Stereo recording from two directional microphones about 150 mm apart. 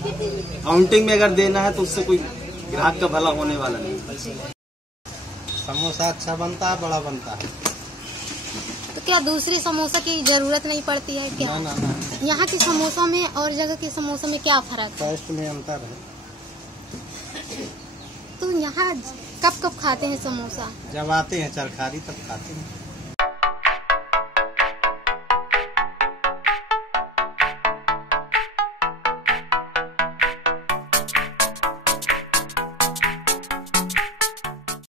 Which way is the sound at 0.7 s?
Centre (ahead or behind).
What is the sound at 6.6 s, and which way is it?
A man's voice, 5° right (ahead or behind).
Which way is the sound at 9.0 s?
35° right (ahead or behind).